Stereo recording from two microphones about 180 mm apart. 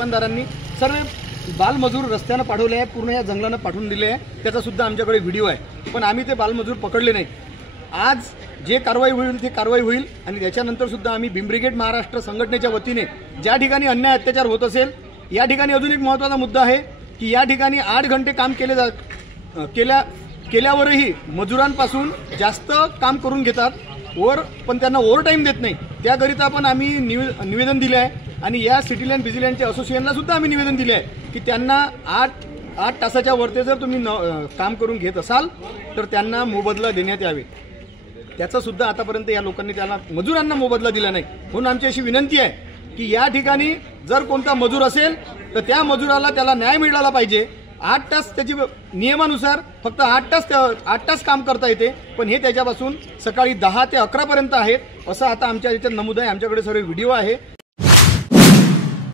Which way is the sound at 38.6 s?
30° left (ahead or behind).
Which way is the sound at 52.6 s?
10° left (ahead or behind).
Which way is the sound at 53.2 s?
30° left (ahead or behind).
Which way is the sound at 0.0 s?
30° left (ahead or behind).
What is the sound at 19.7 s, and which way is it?
A man's voice, 35° left (ahead or behind).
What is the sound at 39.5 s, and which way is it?
A man's voice, 35° left (ahead or behind).